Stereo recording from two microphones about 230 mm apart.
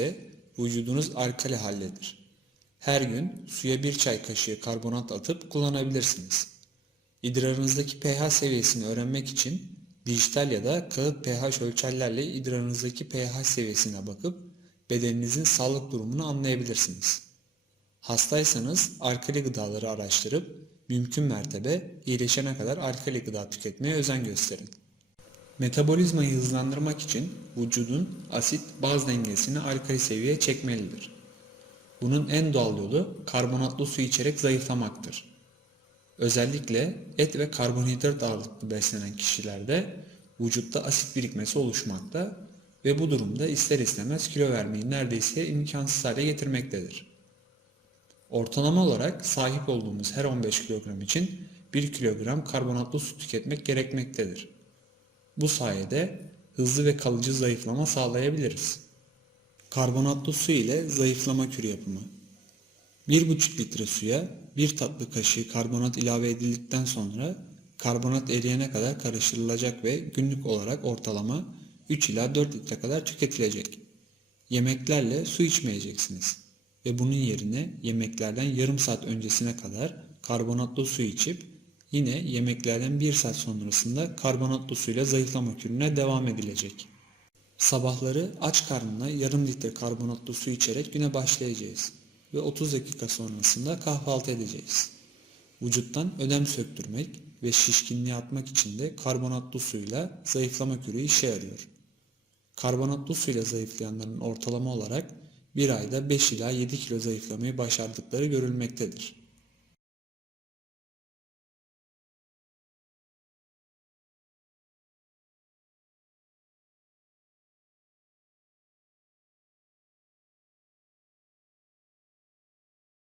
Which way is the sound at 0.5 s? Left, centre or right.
Right.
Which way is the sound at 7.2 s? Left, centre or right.
Right.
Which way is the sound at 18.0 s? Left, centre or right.
Right.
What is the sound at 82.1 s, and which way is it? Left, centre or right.
A man's voice, right.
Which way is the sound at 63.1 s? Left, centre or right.
Right.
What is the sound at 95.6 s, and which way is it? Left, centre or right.
A man's voice, right.